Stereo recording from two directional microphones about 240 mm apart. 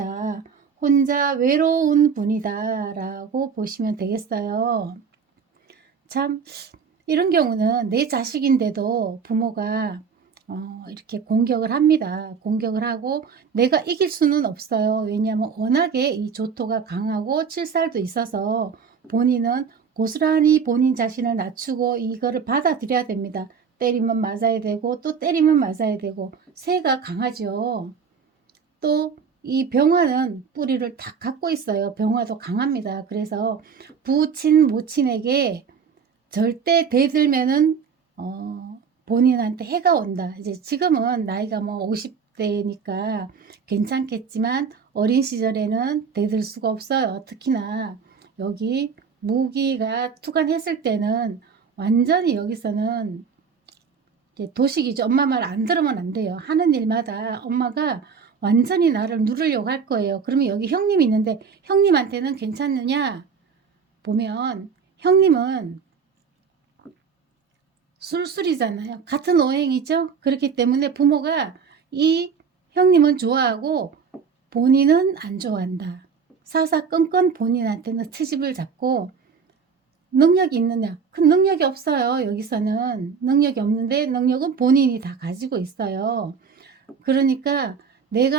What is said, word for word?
혼자 외로운 분이다 라고 보시면 되겠어요. 참 이런 경우는 내 자식인데도 부모가 어, 이렇게 공격을 합니다. 공격을 하고 내가 이길 수는 없어요. 왜냐하면 워낙에 이 조토가 강하고 칠살도 있어서 본인은 고스란히 본인 자신을 낮추고 이거를 받아들여야 됩니다. 때리면 맞아야 되고 또 때리면 맞아야 되고 새가 강하죠. 또 이 병화는 뿌리를 다 갖고 있어요. 병화도 강합니다. 그래서 부친 모친에게 절대 대들면은 어, 본인한테 해가 온다. 이제 지금은 나이가 뭐 오십 대니까 괜찮겠지만 어린 시절에는 대들 수가 없어요. 특히나 여기 무기가 투간했을 때는 완전히 여기서는 도식이죠. 엄마 말 안 들으면 안 돼요. 하는 일마다 엄마가 완전히 나를 누르려고 할 거예요. 그러면 여기 형님이 있는데 형님한테는 괜찮느냐? 보면 형님은 술술이잖아요. 같은 오행이죠. 그렇기 때문에 부모가 이 형님은 좋아하고 본인은 안 좋아한다. 사사건건 본인한테는 트집을 잡고 능력이 있느냐? 그 능력이 없어요. 여기서는 능력이 없는데 능력은 본인이 다 가지고 있어요. 그러니까 내가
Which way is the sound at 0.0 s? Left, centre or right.
Right.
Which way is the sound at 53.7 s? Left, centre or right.
Right.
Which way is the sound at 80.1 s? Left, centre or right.
Right.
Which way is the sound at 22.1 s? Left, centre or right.
Right.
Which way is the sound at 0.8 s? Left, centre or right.
Right.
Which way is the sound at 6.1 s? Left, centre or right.
Right.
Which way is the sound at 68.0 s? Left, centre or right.
Right.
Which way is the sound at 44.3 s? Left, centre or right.
Right.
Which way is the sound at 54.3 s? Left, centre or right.
Right.